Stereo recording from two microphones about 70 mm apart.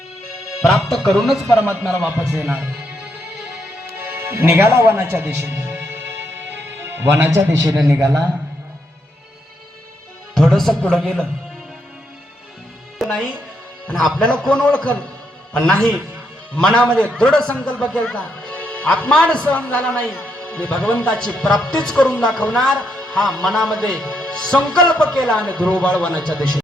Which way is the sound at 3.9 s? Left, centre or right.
Right.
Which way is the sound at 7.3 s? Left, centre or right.
Right.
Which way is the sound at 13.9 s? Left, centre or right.
Centre.